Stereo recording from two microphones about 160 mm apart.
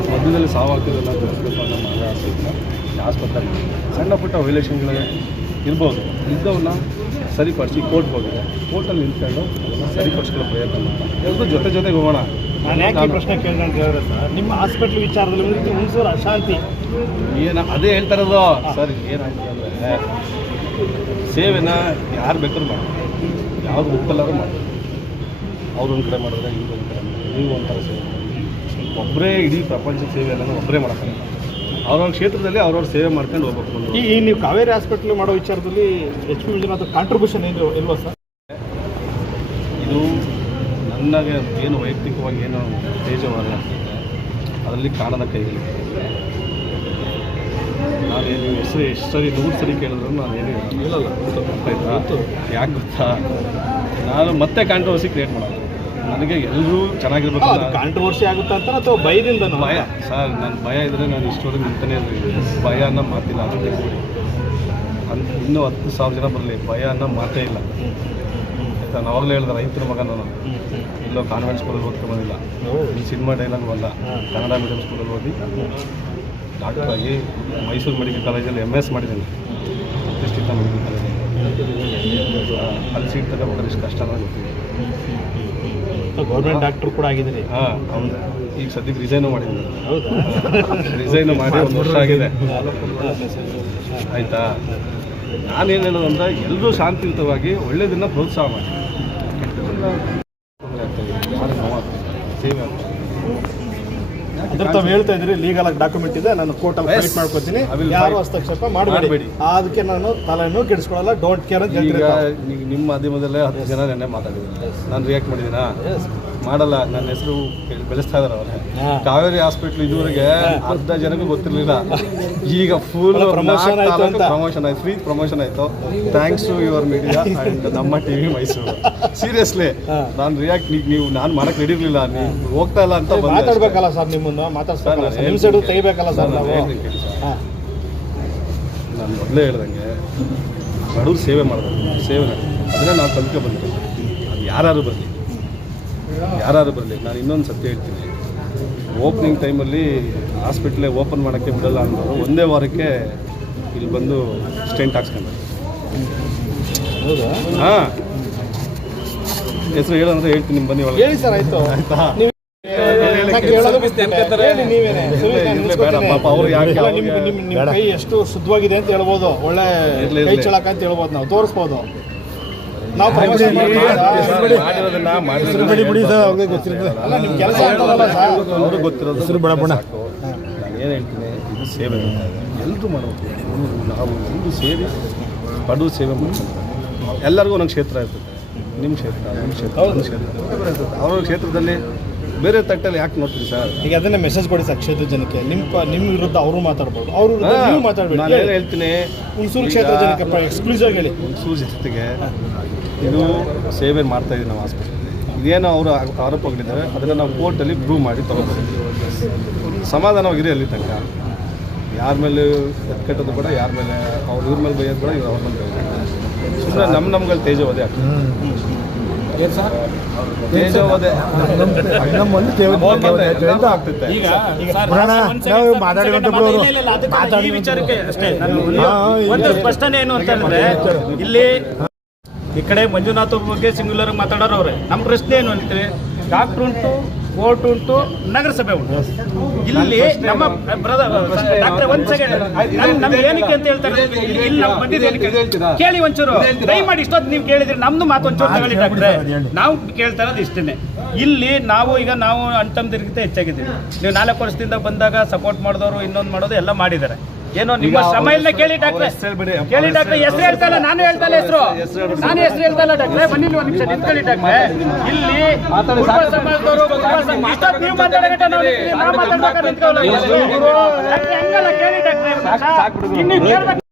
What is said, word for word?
ಮಧ್ಯದಲ್ಲಿ ಸಾವಾಗ್ತಿದ್ದೆಲ್ಲ ಬೆಳೆಸಬೇಕು ಅನ್ನೋ ಮಗ ಆಸೆಯಿಂದ ಆಸ್ಪತ್ರೆ ಸಣ್ಣ ಪುಟ್ಟ ವೈಲೇಷನ್ಗಳು ಇರ್ಬೋದು, ಇದ್ದವನ್ನ ಸರಿಪಡಿಸಿ ಕೋರ್ಟ್ಗೆ ಹೋಗಿದೆ, ಕೋರ್ಟಲ್ಲಿ ನಿಂತ್ಕೊಂಡು ಅದನ್ನು ಸರಿಪಡಿಸ್ಕೊಳ್ಳೋ ಪ್ರಯತ್ನ ಮಾಡೋಣ. ಎಲ್ಲರೂ ಜೊತೆ ಜೊತೆಗೆ ಹೋಗೋಣ. ನಾನು ಯಾಕೆ ಪ್ರಶ್ನೆ ಕೇಳಿದೆ ಅಂತ ಹೇಳಿದ್ರೆ ಸರ್, ನಿಮ್ಮ ಹಾಸ್ಪಿಟ್ಲ್ ವಿಚಾರದಲ್ಲಿ ಒಂದು ರೀತಿ ಹುಣಸೂರು ಅಶಾಂತಿ ಏನು ಅದೇ ಹೇಳ್ತಾ ಇರೋದು ಸರ್. ಏನಾಗಿದೆ ಅಂದರೆ ಸೇವೆನ ಯಾರು ಬೇಕಾದ್ರೂ ಮಾಡಿ, ಯಾವುದು ಒಪ್ಪಲ್ಲಾದ್ರೂ ಮಾಡಿ, ಅವ್ರು ಒಂದು ಕಡೆ ಮಾಡಿದ್ರೆ ಇವ್ರು ಒಂದು ಕಡೆ ಮಾಡಿದ್ರೆ ನೀವು ಒಂಥರ ಸೇವೆ ಮಾಡಿ. ಒಬ್ಬರೇ ಇಡೀ ಪ್ರಪಂಚ ಸೇವೆ ಎಲ್ಲ ಒಬ್ಬರೇ ಮಾಡೋಕ್ಕಾಗಲ್ಲ. ಅವ್ರವ್ರ ಕ್ಷೇತ್ರದಲ್ಲಿ ಅವ್ರವ್ರ ಸೇವೆ ಮಾಡ್ಕೊಂಡು ಹೋಗ್ಬೇಕು. ಈ ನೀವು ಕಾವೇರಿ ಹಾಸ್ಪಿಟ್ಲ್ ಮಾಡೋ ವಿಚಾರದಲ್ಲಿ ಎಚ್ ಪಿ ಮಂಜುನಾಥ್ ಕಾಂಟ್ರಿಬ್ಯೂಷನ್ ಏನು ಇಲ್ವಾ ಸರ್? ಇದು ನನಗೆ ಏನು ವೈಯಕ್ತಿಕವಾಗಿ ಏನು ತೇಜವಾದ ಆಗ್ತದೆ ಅದರಲ್ಲಿ ಕಾಣದ ಕೈಗಳು. ನಾನೇನು ಹೆಸರು ಎಷ್ಟು ಸರಿ ನೂರು ಸರಿ ಕೇಳಿದ್ರು ನಾನು ಏನು ಹೇಳಲ್ಲ. ಆಯಿತಾ? ಯಾಕೆ ಗೊತ್ತಾ, ನಾನು ಮತ್ತೆ ಕಾಂಟ್ರವರ್ಸಿ ಕ್ರಿಯೇಟ್ ಮಾಡೋದು. ನನಗೆ ಎಲ್ಲರೂ ಚೆನ್ನಾಗಿರ್ಬೇಕು. ಕಾಂಟ್ರವರ್ಸಿ ಆಗುತ್ತೆ ಅಂತ ಅಥವಾ ಭಯದಿಂದ? ಭಯ ಸರ್, ನನ್ನ ಭಯ ಇದ್ದರೆ ನಾನು ಇಷ್ಟವರೆಗೆ ನಿಂತಾನೆ ಇರಲಿಲ್ಲ. ಭಯ ಅನ್ನೋ ಮಾತಿಲ್ಲ. ಅದು ಅಂತ ಇನ್ನೂ ಹತ್ತು ಸಾವಿರ ಜನ ಬರಲಿ, ಭಯ ಅನ್ನೋ ಮಾತೇ ಇಲ್ಲ. ಆಯಿತಾ? ನಾನು ಅವಾಗಲೇ ಹೇಳಿದೆ ರೈತರ ಮಗ ನಾನು. ಎಲ್ಲೋ ಕಾನ್ವೆಂಟ್ ಸ್ಕೂಲಲ್ಲಿ ಓದ್ಕೊಂಬಂದಿಲ್ಲ, ಸಿನಿಮಾ ಡೈಲಾಗ್ ಅಲ್ಲ, ಕನ್ನಡ ಮೀಡಿಯಂ ಸ್ಕೂಲಲ್ಲಿ ಓದಿ ಡಾಕ್ಟರ್ ಆಗಿ ಮೈಸೂರು ಮೆಡಿಕಲ್ ಕಾಲೇಜಲ್ಲಿ ಎಮ್ ಎಸ್ ಮಾಡಿದ್ದೀನಿ, ಪ್ರತಿಷ್ಠಿತ ಮೆಡಿಕಲ್ ಕಾಲೇಜಲ್ಲಿ. ಅಲ್ಲಿ ಸೀಟ್ ತಗೋಬೇಕಾದ್ರೆ ಇಷ್ಟು ಕಷ್ಟ ಅನ್ನೋದು ಗೊತ್ತಿದೆ. ಗೌರ್ಮೆಂಟ್ ಡಾಕ್ಟ್ರು ಕೂಡ ಆಗಿದ್ದೀನಿ. ಹಾಂ, ಹೌದು. ಈಗ ಸದ್ಯಕ್ಕೆ ರಿಸೈನು ಮಾಡಿದ್ದೀನಿ. ಹೌದು, ರಿಸೈನು ಮಾಡಿ ಒಂದು ವರ್ಷ ಆಗಿದೆ. ಆಯಿತಾ? ನಾನೇನು ಹೇಳೋದಂದ್ರೆ ಎಲ್ಲರೂ ಶಾಂತಿಯುತವಾಗಿ ಒಳ್ಳೆಯದನ್ನು ಪ್ರೋತ್ಸಾಹ ಮಾಡಿ, ಕೆಟ್ಟದನ್ನು ಯಾರು ನೋವಾಗ್ತದೆ ಸೇವೆ ಆಗ್ತದೆ. ಅದ್ರ ತಾವು ಹೇಳ್ತಾ ಇದ್ರಿ ಲೀಗಲ್ ಆಗಿ ಡಾಕ್ಯುಮೆಂಟ್ ಇದೆ, ನಾನು ಕೋರ್ಟಲ್ಲಿ ಫೈಟ್ ಮಾಡ್ಕೊತೀನಿ, ಯಾರು ಹಸ್ತಕ್ಷೇಪ ಮಾಡಬೇಡಿ, ಅದಕ್ಕೆ ನಾನು ತಲೆನೂ ಕೆಡಿಸ್ಕೊಳ್ಳಲ್ಲ, ಡೋಂಟ್ ಕೇರ್ ಅಂತ ಹೇಳ್ತೀನಿ. ಈಗ ನಿಮ್ಮ ಮಾಧ್ಯಮದಲ್ಲೇ ಹತ್ತು ಜನ ನೆನ್ನೆ ಮಾತಾಡಿದ್ದೀನಿ, ನಾನು ರಿಯಾಕ್ಟ್ ಮಾಡಿದ್ದೀನಾ? ಮಾಡಲ್ಲ. ನನ್ನ ಹೆಸರು ಬೆಳೆಸ್ತಾ ಇದಾರೆ ಅವರೇ. ಕಾವೇರಿ ಹಾಸ್ಪಿಟ್ಲ್ ಇದುವರೆಗೆ ಅರ್ಧ ಜನಕ್ಕೂ ಗೊತ್ತಿರಲಿಲ್ಲ, ಈಗ ಫುಲ್ ಪ್ರಮೋಷನ್ ಆಯಿತು ಅಂತ ಪ್ರಮೋಷನ್ ಆಯ್ತು, ಫ್ರೀ ಪ್ರಮೋಷನ್ ಆಯಿತು. Thanks to your media and ನಮ್ಮ ಟಿ ವಿ ಮೈಸೂರು. ಸೀರಿಯಸ್ಲಿ ನಾನು ರಿಯಾಕ್ಟ್ ಈಗ ನೀವು ನಾನು ಮಾಡಕ್ಕೆ ರೆಡಿ ಇರಲಿಲ್ಲ, ನೀವು ಹೋಗ್ತಾ ಇಲ್ಲ ಅಂತ ಮಾತಾಡ್ಬೇಕಲ್ಲ ಸರ್, ನಿಮ್ಮನ್ನು ಮಾತಾಡ್ಸ್ಬೇಕಲ್ಲ, ನಿಮ್ಮ ಸೈಡು ತೆಗಿಬೇಕಲ್ಲ ಸರ್. ನಾವು ಹೇಳ್ತೀನಿ ಸರ್, ನಾನು ಮೊದಲೇ ಹೇಳ್ದಂಗೆ ಬಡವ್ರು ಸೇವೆ ಮಾಡಬೇಕು, ಸೇವೆ ಅದನ್ನು ನಾವು ಕಲ್ತ್ಕೊ ಬಂದಿದ್ದೀವಿ. ಅದು ಯಾರು ಬರಲಿ ಯಾರು ಬರಲಿ ನಾನು ಇನ್ನೊಂದು ಸತ್ಯ ಹೇಳ್ತೀನಿ. ಓಪನಿಂಗ್ ಟೈಮಲ್ಲಿ ಹಾಸ್ಪಿಟ್ಲೇ ಓಪನ್ ಮಾಡೋಕ್ಕೆ ಬಿಡಲ್ಲ ಅನ್ನೋರು ಒಂದೇ ವಾರಕ್ಕೆ ಇಲ್ಲಿ ಬಂದು ಸ್ಟೆಂಟ್ ಹಾಕ್ಸ್ಕೊಂಡ್ರು. ಹಾಂ, ಹೆಸರು ಹೇಳಂದ್ರೆ ಹೇಳ್ತೀನಿ, ನಿಮ್ಮ ಬನ್ನಿ ಒಳಗೆ ಹೇಳಿ ಸರ್. ಆಯಿತು, ಆಯಿತಾ? ಪಾಪ ಅವ್ರು ಯಾಕೆ ಕೈ ಎಷ್ಟು ಶುದ್ಧವಾಗಿದೆ ಅಂತ ಹೇಳ್ಬೋದು, ಒಳ್ಳೆ ಕೈ ಚಳಕ ಅಂತ ಹೇಳ್ಬೋದು, ನಾವು ತೋರಿಸ್ಬೋದು. ನಾವು ಗೊತ್ತಿರೋದು ಏನು ಹೇಳ್ತೀನಿ, ಇದು ಸೇವೆ ಎಲ್ಲರೂ ಮಾಡಬೇಕು. ನಾವು ಎಲ್ಲರೂ ಸೇರಿ ಬಡವ ಸೇವೆ ಮಾಡ್ತೀವಿ. ಎಲ್ಲರಿಗೂ ಒಂದೊಂದು ಕ್ಷೇತ್ರ ಇರ್ತದೆ, ನಿಮ್ಮ ಕ್ಷೇತ್ರ ನಿಮ್ಮ ಕ್ಷೇತ್ರ ಒಂದು ಕ್ಷೇತ್ರ ಇರ್ತದೆ. ಅವ್ರ ಕ್ಷೇತ್ರದಲ್ಲಿ ಬೇರೆ ತಟ್ಟಲ್ಲಿ ಯಾಕೆ ನೋಡ್ತೀರಿ ಸರ್? ಈಗ ಅದನ್ನೇ ಮೆಸೇಜ್ ಕೊಡಿ ಸರ್ ಕ್ಷೇತ್ರ ಜನಕ್ಕೆ. ನಿಮ್ಮ ನಿಮ್ಮ ವಿರುದ್ಧ ಅವರು ಮಾತಾಡ್ಬೋದು, ಅವರು ನೀವು ಮಾತಾಡ್ಬೇಕು. ನಾನು ಏನು ಹೇಳ್ತೀನಿ, ಹುಣಸೂರು ಕ್ಷೇತ್ರ ಜನಕ್ಕೆ ಎಕ್ಸ್ಕ್ಲೂಸಿವ್ ಹೇಳಿ. ಹುಣಸೂರು ಜೊತೆಗೆ ಇದು ಸೇವೆ ಮಾಡ್ತಾಯಿದ್ದೀವಿ ನಾವು ಹಾಸ್ಪಿಟಲಲ್ಲಿ. ಇದೇನೋ ಅವರು ಆರೋಪಗಳಿದ್ದಾರೆ, ಅದನ್ನು ನಾವು ಕೋರ್ಟಲ್ಲಿ ಪ್ರೂವ್ ಮಾಡಿ ತೊಗೊಳ್ತೀವಿ. ಸಮಾಧಾನವಾಗಿರಿ ಅಲ್ಲಿ ತನಕ. ಯಾರ ಮೇಲೆ ಎತ್ಕಟ್ಟೋದು ಕೂಡ, ಯಾರ ಮೇಲೆ ಅವ್ರು ಇವ್ರ ಮೇಲೆ ಬೈಯೋದು ಕೂಡ, ಇವ್ರು ಅವ್ರ ಮೇಲೆ ಬೈಯೋದು. ಸುಮ್ಮನೆ ನಮ್ಮ ನಮ್ಗಳು ತೇಜೋವಧೆ ಆಗ್ತದೆ. ಏನು ಸರ್ ತೇಜೋವಧೆ ಆಗ್ತೈತೆ. ಈಗ ಈ ವಿಚಾರಕ್ಕೆ ಅಷ್ಟೇ ಒಂದು ಸ್ಪಷ್ಟನೆ ಏನು ಅಂತಂದರೆ, ಇಲ್ಲಿ ಈ ಕಡೆ ಮಂಜುನಾಥ್ ಬಗ್ಗೆ ಸಿಂಗ್ಯುಲರ್ ಮಾತಾಡೋರು ಅವ್ರೆ. ನಮ್ಮ ಪ್ರಶ್ನೆ ಏನು ಅಂತೀವಿ, ಡಾಕ್ಟ್ರ್ ಉಂಟು, ಕೋರ್ಟ್ ಉಂಟು, ನಗರಸಭೆ ಉಂಟು. ಇಲ್ಲಿ ನಮ್ಮ ಡಾಕ್ಟರ್ ಒಂದ್ ಸೆಕೆಂಡ್ ನಮ್ಗೆ ಏನಕ್ಕೆ ಅಂತ ಹೇಳ್ತಾರೆ, ಇಲ್ಲಿ ಬಂದಿದ್ದು ಕೇಳಿ ಒಂಚೂರು ದಯಮಾಡಿ. ಇಷ್ಟೊತ್ತು ನೀವು ಕೇಳಿದ್ರೆ ನಮ್ದು ಮಾತು ಒಂಚೂರು ತಗೊಳ್ಳಿ ಡಾಕ್ಟ್ರೆ. ನಾವು ಕೇಳ್ತಾ ಇರೋದು ಇಷ್ಟೇ. ಇಲ್ಲಿ ನಾವು ಈಗ ನಾವು ಅಣ್ತಮ್ಮದಿರ್ಗಿಂತ ಹೆಚ್ಚಾಗಿದ್ದೀವಿ. ನೀವು ನಾಲ್ಕು ವರ್ಷದಿಂದ ಬಂದಾಗ ಸಪೋರ್ಟ್ ಮಾಡಿದವರು ಇನ್ನೊಂದು ಮಾಡೋದು ಎಲ್ಲ ಮಾಡಿದ್ದಾರೆ. ಏನೋ ನಿಮ್ಮ ಶ್ರಮ ಇಲ್ಲ ಕೇಳಿ ಡಾಕ್ಟ್ರೆ, ಕೇಳಿ ಡಾಕ್ಟ್ರೆ. ಹೆಸರು ಹೇಳ್ತಲ್ಲ, ನಾನು ಹೇಳ್ತಲ್ಲ ಹೆಸರು, ನಾನು ಹೆಸರು ಹೇಳ್ತಲ್ಲ ಡಾಕ್ಟ್ರೆ. ಬನ್ನಿ ಒಂದು ನಿಮಿಷ ನಿಂತ್ಕೊಳ್ಳಿ ಡಾಕ್ಟ್ರೆ. ಇಲ್ಲಿ ಸಮಾಜದವರು ನೀವು ಮಾತಾಡೋಕೆ ನಾವು ಮಾತಾಡ್ಬೇಕಾದ್ರೆ ನಿಂತ್ಕೊಳ್ಳಿ. ಹಂಗಲ್ಲ, ಕೇಳಿ ಡಾಕ್ಟ್ರೆ. ಇನ್ನು ಕೇಳ್ಬೇಕು.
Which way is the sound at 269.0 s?
20° left (ahead or behind).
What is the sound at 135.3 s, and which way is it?
Speech, 30° left (ahead or behind).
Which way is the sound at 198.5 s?
5° right (ahead or behind).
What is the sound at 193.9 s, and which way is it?
Speech, 40° left (ahead or behind).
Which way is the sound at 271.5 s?
10° left (ahead or behind).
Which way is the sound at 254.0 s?
10° left (ahead or behind).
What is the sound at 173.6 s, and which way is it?
A man's voice, 15° left (ahead or behind).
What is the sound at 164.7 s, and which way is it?
Speech, 40° left (ahead or behind).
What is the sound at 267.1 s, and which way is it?
A man's voice, 15° left (ahead or behind).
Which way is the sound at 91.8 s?
10° left (ahead or behind).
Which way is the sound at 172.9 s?
35° left (ahead or behind).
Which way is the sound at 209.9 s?
Centre (ahead or behind).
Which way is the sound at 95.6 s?
5° left (ahead or behind).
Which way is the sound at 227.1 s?
30° right (ahead or behind).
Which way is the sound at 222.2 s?
20° right (ahead or behind).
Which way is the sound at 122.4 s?
Centre (ahead or behind).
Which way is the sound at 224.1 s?
35° left (ahead or behind).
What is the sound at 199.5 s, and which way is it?
Speech, 45° left (ahead or behind).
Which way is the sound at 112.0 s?
5° right (ahead or behind).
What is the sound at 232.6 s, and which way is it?
A man's voice, 10° left (ahead or behind).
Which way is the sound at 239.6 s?
10° left (ahead or behind).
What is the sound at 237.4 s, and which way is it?
A man's voice, 15° left (ahead or behind).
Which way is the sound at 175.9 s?
25° right (ahead or behind).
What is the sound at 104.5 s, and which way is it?
Speech, 40° left (ahead or behind).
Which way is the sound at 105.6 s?
15° left (ahead or behind).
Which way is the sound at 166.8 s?
35° left (ahead or behind).